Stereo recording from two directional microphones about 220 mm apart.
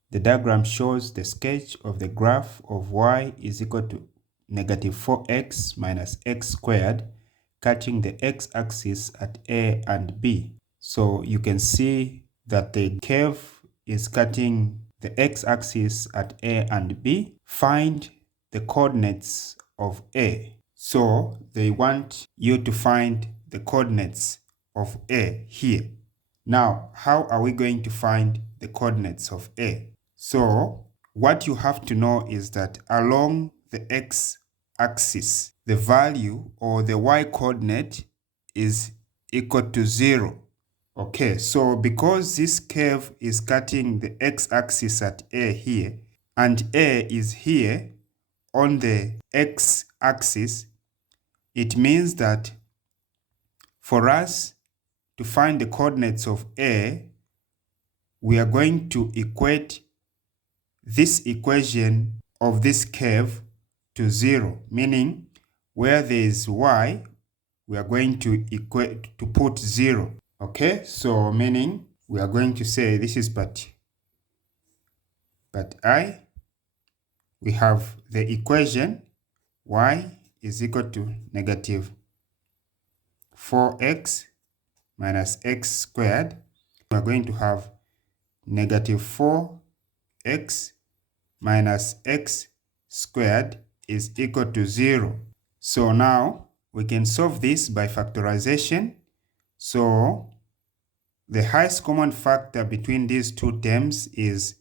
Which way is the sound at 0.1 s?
25° right (ahead or behind).